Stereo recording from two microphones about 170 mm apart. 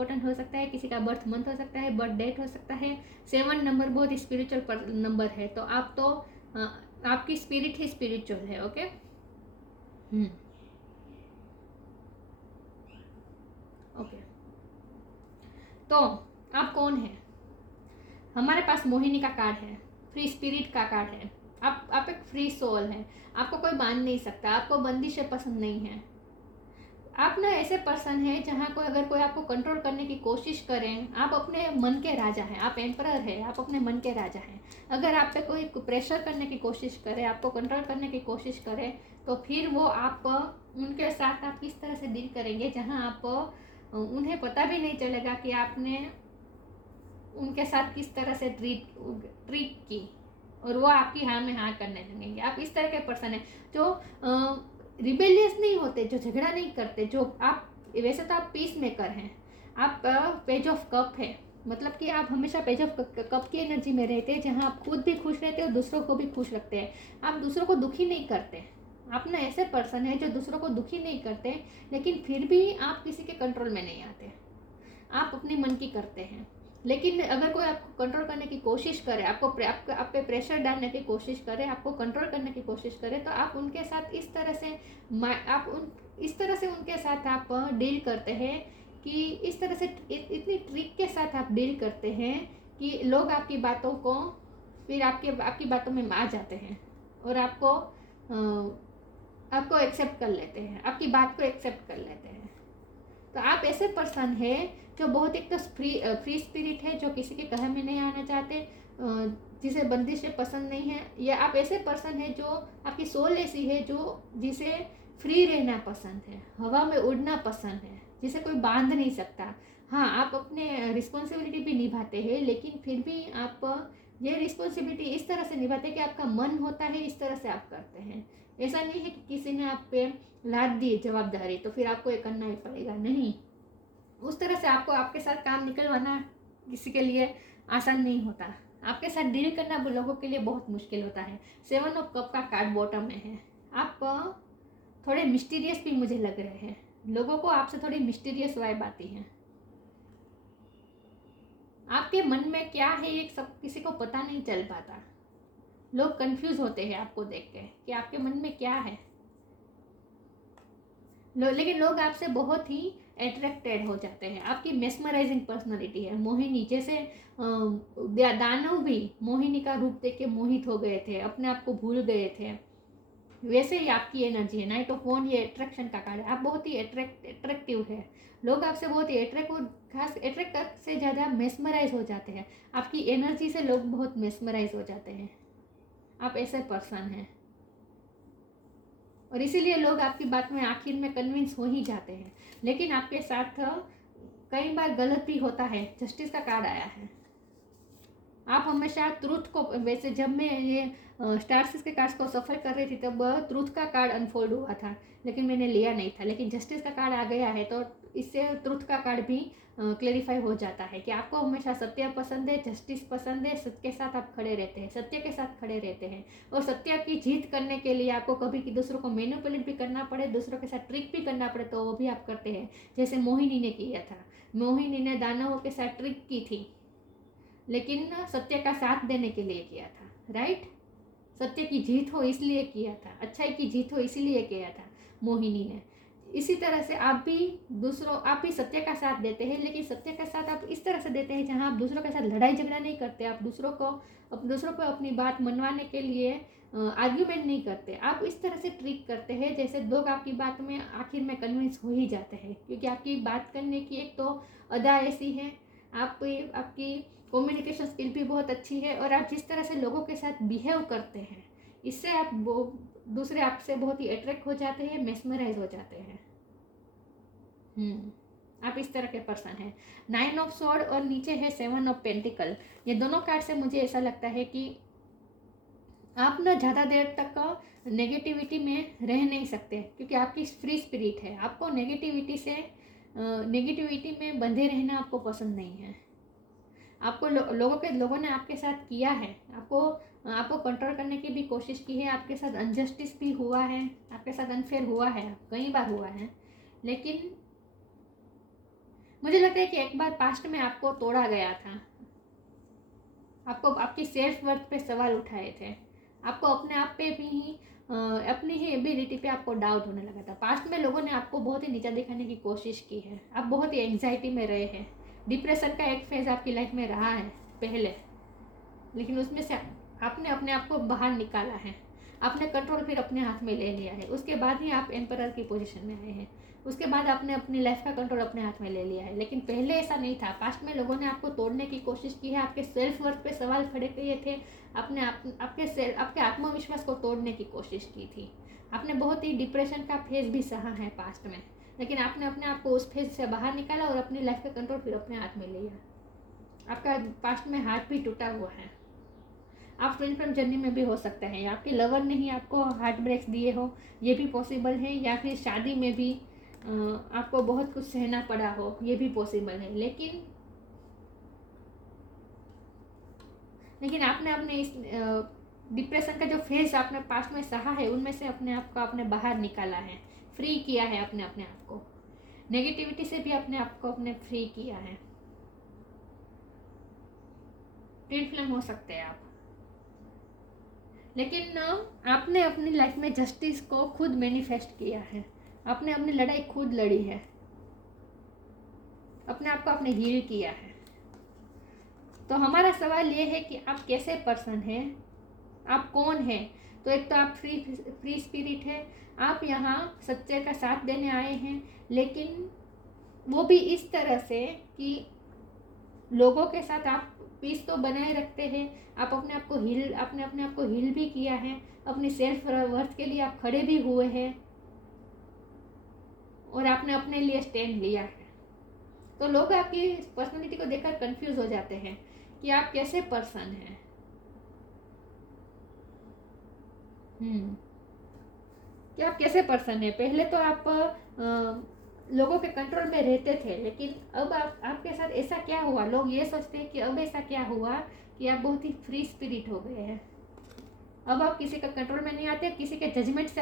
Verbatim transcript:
Important हो सकता है, किसी का बर्थ मंथ हो सकता है, बर्थ डेट हो सकता है। सेवन नंबर बहुत स्पिरिचुअल नंबर है, तो आप तो आ, आपकी स्पिरिट ही स्पिरिचुअल है। ओके, हम्म ओके तो आप कौन है? हमारे पास मोहिनी का कार्ड है, फ्री स्पिरिट का कार्ड है। आप आप एक फ्री सोल हैं, आपको कोई बांध नहीं सकता, आपको बंदिशें पसंद नहीं है। आप ना ऐसे पर्सन है जहाँ को अगर कोई आपको कंट्रोल करने की कोशिश करें, आप अपने मन के राजा हैं, आप एम्परर है, आप अपने मन के राजा हैं। अगर आप पे कोई प्रेशर करने की कोशिश करे, आपको कंट्रोल करने की कोशिश करे, तो फिर वो आप उनके साथ आप किस तरह से डील करेंगे, जहाँ आप उन्हें पता भी नहीं चलेगा कि आपने उनके साथ किस तरह से ट्रीट ट्रीट की, और वो आपकी हाँ में हाँ करने लगेंगे। आप इस तरह के पर्सन हैं जो रिबेलियस नहीं होते, जो झगड़ा नहीं करते, जो आप वैसे तो आप पीस मेकर हैं, आप पेज ऑफ कप है, मतलब कि आप हमेशा पेज ऑफ कप की एनर्जी में रहते हैं, जहाँ आप खुद भी खुश रहते हैं और दूसरों को भी खुश रखते हैं। आप दूसरों को दुखी नहीं करते, आप ना ऐसे पर्सन है जो दूसरों को दुखी नहीं करते, लेकिन फिर भी आप किसी के कंट्रोल में नहीं आते, आप अपने मन की करते हैं। लेकिन अगर कोई आपको कंट्रोल करने की कोशिश करे, आपको आप, आप पे प्रेशर डालने की कोशिश करे, आपको कंट्रोल करने की कोशिश करे, तो आप उनके साथ इस तरह से आप उन इस तरह से उनके साथ आप डील करते हैं कि इस तरह से इतनी ट्रिक के साथ आप डील करते हैं कि लोग आपकी बातों को फिर आपके आपकी बातों में आ जाते हैं और आपको आपको एक्सेप्ट कर लेते हैं, आपकी बात को एक्सेप्ट कर लेते हैं। तो आप ऐसे पर्सन है जो बहुत एक तो फ्री फ्री स्पिरिट है, जो किसी के कहे में नहीं आना चाहते, जिसे बंदिशें पसंद नहीं है, या आप ऐसे पर्सन है जो आपकी सोल ऐसी है जो जिसे फ्री रहना पसंद है, हवा में उड़ना पसंद है, जिसे कोई बांध नहीं सकता। हाँ, आप अपने रिस्पॉन्सिबिलिटी भी निभाते हैं, लेकिन फिर भी आप ये रिस्पॉन्सिबिलिटी इस तरह से निभाते हैं कि आपका मन होता है, इस तरह से आप करते हैं। ऐसा नहीं है कि किसी ने आप पे लाद दी जवाबदारी तो फिर आपको ये करना ही पड़ेगा, नहीं। उस तरह से आपको आपके साथ काम निकलवाना किसी के लिए आसान नहीं होता, आपके साथ डील करना लोगों के लिए बहुत मुश्किल होता है। सेवन ऑफ कप का कार्ड बॉटम में है। आप थोड़े मिस्टीरियस भी मुझे लग रहे हैं, लोगों को आपसे थोड़ी मिस्टीरियस वाइब आती है। आपके मन में क्या है ये सब किसी को पता नहीं चल पाता, लोग कंफ्यूज होते हैं आपको देख के कि आपके मन में क्या है। लो, लेकिन लोग आपसे बहुत ही अट्रैक्टेड हो जाते हैं, आपकी मेस्मराइजिंग पर्सनालिटी है। मोहिनी जैसे दानव भी मोहिनी का रूप देख के मोहित हो गए थे, अपने आप को भूल गए थे, वैसे ही आपकी एनर्जी है। नाइट ऑफ वॉन्ड ये अट्रैक्शन का कार्ड है, आप बहुत ही अट्रैक्ट अट्रैक्टिव है, लोग आपसे बहुत ही अट्रैक्ट और खास अट्रैक्ट से ज़्यादा मेस्मराइज हो जाते हैं, आपकी एनर्जी से लोग बहुत मेस्मराइज हो जाते हैं। आप ऐसे पर्सन हैं और इसीलिए लोग आपकी बात में आखिर में कन्विंस हो ही जाते हैं। लेकिन आपके साथ कई बार गलत भी होता है। जस्टिस का कार्ड आया है, आप हमेशा ट्रूथ को, वैसे जब मैं ये स्टार्स के कार्ड्स को सफल कर रही थी तब ट्रूथ का कार्ड अनफोल्ड हुआ था, लेकिन मैंने लिया नहीं था। लेकिन जस्टिस का कार्ड आ गया है तो इससे ट्रूथ का कार्ड भी क्लैरिफाई हो जाता है कि आपको हमेशा सत्य पसंद है, जस्टिस पसंद है, सत्य के साथ आप खड़े रहते हैं, सत्य के साथ खड़े रहते हैं। और सत्य की जीत करने के लिए आपको कभी कि दूसरों को मैनिपुलेट भी करना पड़े, दूसरों के साथ ट्रिक भी करना पड़े तो वो भी आप करते हैं, जैसे मोहिनी ने किया था। मोहिनी ने दानवों के साथ ट्रिक की थी लेकिन सत्य का साथ देने के लिए किया था, राइट। सत्य की जीत हो इसलिए किया था, अच्छाई की जीत हो इसलिए किया था मोहिनी ने। इसी तरह से आप भी दूसरों आप भी सत्य का साथ देते हैं, लेकिन सत्य का साथ आप इस तरह से देते हैं जहां आप दूसरों के साथ लड़ाई झगड़ा नहीं करते, आप दूसरों को अब दूसरों को अपनी बात मनवाने के लिए आर्ग्यूमेंट नहीं करते। आप इस तरह से ट्रिक करते हैं जैसे लोग आपकी बात में आखिर में कन्विंस हो ही जाते हैं, क्योंकि आपकी बात करने की एक तो अदा ऐसी है, आप आपकी कम्युनिकेशन स्किल भी बहुत अच्छी है, और आप जिस तरह से लोगों के साथ बिहेव करते हैं इससे आप वो दूसरे आपसे बहुत ही अट्रैक्ट हो जाते हैं, मेस्मराइज हो जाते हैं। हम्म आप इस तरह के पर्सन हैं। नाइन ऑफ स्वॉर्ड और नीचे है सेवन ऑफ पेंटिकल। ये दोनों कार्ड से मुझे ऐसा लगता है कि आप ना ज़्यादा देर तक नेगेटिविटी में रह नहीं सकते, क्योंकि आपकी फ्री स्पिरिट है, आपको नेगेटिविटी से नेगेटिविटी में बंधे रहना आपको पसंद नहीं है। आपको लो, लोगों के लोगों ने आपके साथ किया है, आपको आपको कंट्रोल करने की भी कोशिश की है, आपके साथ अनजस्टिस भी हुआ है, आपके साथ अनफेयर हुआ है, कई बार हुआ है, लेकिन मुझे लगता है कि एक बार पास्ट में आपको तोड़ा गया था, आपको आपकी सेल्फ वर्थ पे सवाल उठाए थे, आपको अपने आप पे भी ही अपनी ही एबिलिटी पे आपको डाउट होने लगा था। पास्ट में लोगों ने आपको बहुत ही नीचा दिखाने की कोशिश की है, आप बहुत ही एंग्जाइटी में रहे हैं, डिप्रेशन का एक फेज़ आपकी लाइफ में रहा है पहले, लेकिन उसमें से आपने अपने आप को बाहर निकाला है, आपने कंट्रोल फिर अपने हाथ में ले लिया है, उसके बाद ही आप एम्परर की पोजीशन में आए हैं, उसके बाद आपने अपनी लाइफ का कंट्रोल अपने हाथ में ले लिया है। लेकिन पहले ऐसा नहीं था, पास्ट में लोगों ने आपको तोड़ने की कोशिश की है, आपके सेल्फ वर्थ पे सवाल खड़े किए थे, आपने आप, आपके सेल्फ आपके आत्मविश्वास को तोड़ने की कोशिश की थी, आपने बहुत ही डिप्रेशन का फेज़ भी सहा है पास्ट में, लेकिन आपने अपने आप को उस फेज से बाहर निकाला और अपनी लाइफ का कंट्रोल फिर अपने हाथ में लिया। आपका पास्ट में हार्ट भी टूटा हुआ है, आप ट्विन फ्लेम जर्नी में भी हो सकते हैं, आपके लवर ने ही आपको हार्ट ब्रेक्स दिए हो, ये भी पॉसिबल है, या फिर शादी में भी आपको बहुत कुछ सहना पड़ा हो, ये भी पॉसिबल है। लेकिन लेकिन आपने अपने इस डिप्रेशन का जो फेज आपने पास्ट में सहा है उनमें से अपने आप को आपने बाहर निकाला है, फ्री किया है अपने अपने आप को, नेगेटिविटी से भी अपने आप को अपने फ्री किया है। ट्विन फ्लेम हो सकते हैं आप, लेकिन आपने अपनी लाइफ में जस्टिस को खुद मैनिफेस्ट किया है, आपने अपनी लड़ाई खुद लड़ी है, अपने आप को आपने हील किया है। तो हमारा सवाल ये है कि आप कैसे पर्सन हैं, आप कौन हैं। तो एक तो आप फ्री फ्री स्पिरिट है, आप यहाँ सच्चे का साथ देने आए हैं, लेकिन वो भी इस तरह से कि लोगों के साथ आप पीस तो बनाए रखते हैं, आप अपने आप को हील आपने अपने आप को हील भी किया है, अपनी सेल्फ वर्थ के लिए आप खड़े भी हुए हैं, और आपने अपने लिए स्टैंड लिया है। तो लोग आपकी पर्सनालिटी को देखकर कंफ्यूज हो जाते हैं कि आप कैसे पर्सन हैं। हम्म कि आप कैसे पर्सन हैं। पहले तो आप आ, लोगों के कंट्रोल में रहते थे, लेकिन अब आप आपके साथ ऐसा क्या हुआ, लोग ये सोचते हैं कि अब ऐसा क्या हुआ कि आप बहुत ही फ्री स्पिरिट हो गए हैं। अब आप किसी का कंट्रोल में नहीं आते, किसी के जजमेंट से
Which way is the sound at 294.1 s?
60° right (ahead or behind).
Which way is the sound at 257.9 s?
55° right (ahead or behind).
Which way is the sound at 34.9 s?
50° right (ahead or behind).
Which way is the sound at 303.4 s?
55° right (ahead or behind).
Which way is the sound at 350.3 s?
50° right (ahead or behind).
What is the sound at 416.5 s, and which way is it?
A woman's voice, 50° right (ahead or behind).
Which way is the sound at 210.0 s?
55° right (ahead or behind).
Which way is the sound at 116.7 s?
50° right (ahead or behind).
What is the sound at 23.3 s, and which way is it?
A woman's voice, 50° right (ahead or behind).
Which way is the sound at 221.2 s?
50° right (ahead or behind).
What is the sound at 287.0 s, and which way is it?
A woman's voice, 55° right (ahead or behind).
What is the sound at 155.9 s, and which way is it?
A woman's voice, 55° right (ahead or behind).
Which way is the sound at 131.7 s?
50° right (ahead or behind).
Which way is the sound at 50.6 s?
55° right (ahead or behind).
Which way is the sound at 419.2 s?
50° right (ahead or behind).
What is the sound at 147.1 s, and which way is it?
A woman's voice, 50° right (ahead or behind).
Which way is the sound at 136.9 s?
70° right (ahead or behind).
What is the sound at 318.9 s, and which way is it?
A woman's voice, 55° right (ahead or behind).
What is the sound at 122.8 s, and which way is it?
A woman's voice, 50° right (ahead or behind).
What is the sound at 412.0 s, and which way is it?
A woman's voice, 55° right (ahead or behind).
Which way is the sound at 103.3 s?
50° right (ahead or behind).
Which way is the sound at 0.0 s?
65° right (ahead or behind).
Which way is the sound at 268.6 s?
55° right (ahead or behind).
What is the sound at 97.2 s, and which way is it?
A woman's voice, 50° right (ahead or behind).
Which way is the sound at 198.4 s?
55° right (ahead or behind).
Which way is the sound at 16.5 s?
55° right (ahead or behind).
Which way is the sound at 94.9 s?
50° right (ahead or behind).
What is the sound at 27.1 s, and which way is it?
A woman's voice, 55° right (ahead or behind).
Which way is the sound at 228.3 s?
50° right (ahead or behind).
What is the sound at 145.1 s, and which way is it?
A woman's voice, 55° right (ahead or behind).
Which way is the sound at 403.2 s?
50° right (ahead or behind).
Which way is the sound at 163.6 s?
55° right (ahead or behind).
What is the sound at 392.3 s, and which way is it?
A woman's voice, 55° right (ahead or behind).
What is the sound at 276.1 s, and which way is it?
A woman's voice, 55° right (ahead or behind).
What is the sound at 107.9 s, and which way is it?
A woman's voice, 50° right (ahead or behind).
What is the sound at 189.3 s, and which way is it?
A woman's voice, 55° right (ahead or behind).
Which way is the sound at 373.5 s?
50° right (ahead or behind).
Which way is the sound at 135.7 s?
85° right.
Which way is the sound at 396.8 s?
50° right (ahead or behind).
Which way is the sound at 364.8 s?
55° right (ahead or behind).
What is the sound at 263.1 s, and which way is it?
A woman's voice, 55° right (ahead or behind).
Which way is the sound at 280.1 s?
55° right (ahead or behind).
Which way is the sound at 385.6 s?
55° right (ahead or behind).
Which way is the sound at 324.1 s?
50° right (ahead or behind).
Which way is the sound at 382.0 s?
90° right.